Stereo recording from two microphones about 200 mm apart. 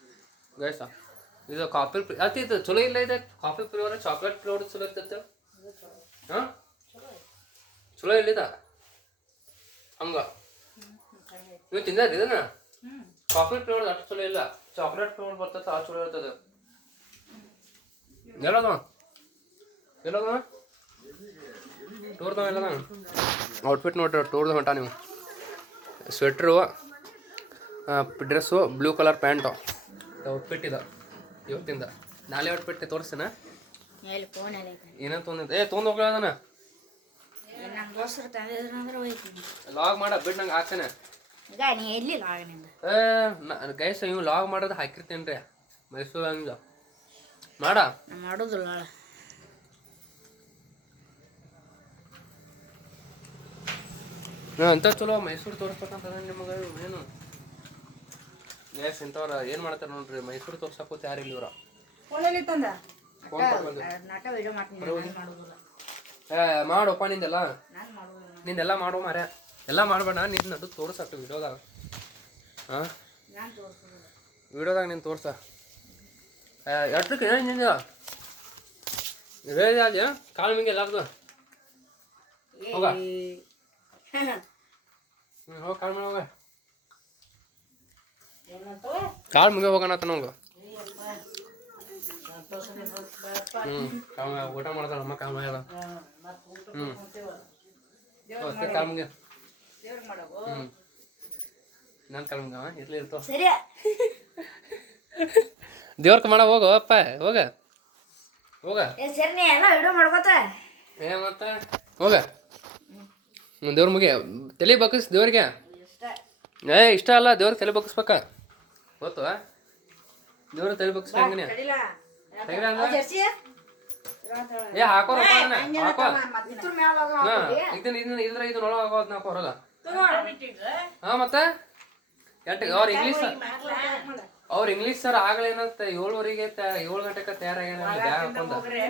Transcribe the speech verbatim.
guys ಇದು coffee ಅತಿ ಇದು ಚಲೋ ಇಲ್ಲ ಇದೆ ಕಾಫಿ ಫ್ಲೇವರ್ ಚಾಕ್ಲೇಟ್ ಫ್ಲೇವರ್ ಚಲೋ ಇರ್ತೈತೆ ಹಾಂ ಚಲೋ ಇಲ್ಲಿದ ಹಂಗ ನೀವು ತಿಂದಾರ ಇದನ್ನ ಕಾಫಿ ಫ್ಲೇವರ್ ಅಷ್ಟು ಚಲೋ ಇಲ್ಲ ಚಾಕ್ಲೇಟ್ ಫ್ಲೇವರ್ ಬರ್ತೈತೆ ಆ ಚಲೋ ಇರ್ತದೆ ಎಲ್ಲದ ಎಲ್ಲದ ಟೂರ್ದ ಎಲ್ಲದ ಔಟ್ಫಿಟ್ ನೋಡ್ರಿ ಟೂರ್ದ ಹೊಂಟ ನೀವು sweater dress blue colour pant outfit ಇದು ಇವತ್ತಿಂದ ನಾಳೆ ಔಟ್ಫಿಟ್ ತೋರಿಸ್ತೀನ ಏನೋ ತೊಂದಿದ್ದೆ ಏ ತೊಂದು ಹೋಗ್ಲದನ ಲಾಗ್ ಮಾಡ ಬಿಟ್ಟು ನಂಗೆ ಹಾಕ್ತೇನೆ ಏ ಗೈಸ್ ಇವ್ ಲಾಗ್ ಮಾಡೋದು ಹಾಕಿರ್ತೇನೆ ರೀ ಮೈಸೂರು ಹಂಗ ಮಾಡ ಮಾಡೋದಿಲ್ಲ ಅಂತ ಚಲೋ ಮೈಸೂರು ತೋರಿಸ್ಬೇಕಂತ ನಿಮಗೆ ಏನು ಗ್ಯಾಸ್ ಇಂಥವ್ರ ಏನು ಮಾಡ್ತಾರೆ ನೋಡ್ರಿ ಮೈಸೂರು ತೋರ್ಸಕ್ಕೋತ ಯಾರಿಲ್ಲ ಇವ್ರ ಮಾಡಪ್ಪ ನಿಂದೆಲ್ಲ ನಿಂದೆಲ್ಲ ಮಾಡೋ ಮಾರ್ಯ ಎಲ್ಲ ಮಾಡಬೇಡ ನಿನ್ನ ನಡು ತೋರ್ಸಕ್ಕ ವಿಡಿಯೋದಾಗ ಹಾಂ ವಿಡಿಯೋದಾಗ ನೀನು ತೋರ್ಸ ಎಷ್ಟಕ್ಕೆ ಏನು ನಿಂದ ರೇಜ್ ಆದ ಕಾಲು ಮಿಂಗೆ ಎಲ್ಲಾರ್ದು ಹೋಗ ಹ್ಞೂ ಹೋಗಿ ಕಾಳು ಮೇಲೆ ಹೋಗ ಕಾಳು ಮುಗಿ ಹೋಗೋಣ ತನಗ ಹ್ಞೂ ಕಾಳು ಊಟ ಮಾಡ್ತಾಳ ಅಮ್ಮ ಕಾಳು ಮಗ ಹ್ಞೂ ಕಾಳು ಮುಗಿ ಹ್ಞೂ ನಾನು ಕಾಳು ಮುಗ ಇರ್ಲಿ ಇರ್ತಾವ ದೇವ್ರಕ್ಕೆ ಮಾಡ ಹೋಗು ಅಪ್ಪ ಹೋಗ ಹೋಗ ಏ ಮತ್ತ ಹೋಗ ದೇವ್ರ ಮುಗಿ ತಲೆ ಬಗ್ಗಿಸ್ ದೇವ್ರಿಗೆ ಏ ಇಷ್ಟ ಅಲ್ಲ ದೇವ್ರ ತಲೆ ಬಗ್ಗಿಸ್ಬೇಕ ಗೊತ್ತು ದೇವ್ರ ತಲೆ ಬಗ್ಗಿಸ್ಬೇಕಂಗೆ ಏ ಹಾಕೋರಪ್ಪ ಹಾಕೋ ಇದನ್ನ ಇದನ್ನ ಇದ್ರ ಇದನ್ನ ಒಳಗೆ ಹಾಕೋದ್ ನಾಲ್ಕು ಹೊರಗ ಹಾಂ ಮತ್ತೆ ಎಂಟು ಅವ್ರ ಇಂಗ್ಲೀಷ್ ಅವ್ರ ಇಂಗ್ಲೀಷ್ ಸರ್ ಆಗಲೇನಂತ ಏಳುವರೆಗೆ ಏಳು ಗಂಟೆಗೆ ತಯಾರಾಗ್ಯಾರ ಬ್ಯಾಗ್ ಹಾಕೊಂಡ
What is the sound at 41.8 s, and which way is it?
A woman's voice, 30° right (ahead or behind).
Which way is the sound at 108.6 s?
35° left (ahead or behind).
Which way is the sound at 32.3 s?
Centre (ahead or behind).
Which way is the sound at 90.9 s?
20° right (ahead or behind).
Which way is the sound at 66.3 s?
15° left (ahead or behind).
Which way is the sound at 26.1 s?
Centre (ahead or behind).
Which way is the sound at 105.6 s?
15° right (ahead or behind).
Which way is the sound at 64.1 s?
60° left (ahead or behind).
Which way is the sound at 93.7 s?
20° left (ahead or behind).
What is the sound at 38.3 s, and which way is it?
Speech, 50° right (ahead or behind).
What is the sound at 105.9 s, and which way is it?
Speech, 30° right (ahead or behind).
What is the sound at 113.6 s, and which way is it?
Speech, 25° right (ahead or behind).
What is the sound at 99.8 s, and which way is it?
Speech, 70° left (ahead or behind).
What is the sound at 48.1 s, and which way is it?
Speech, 55° right (ahead or behind).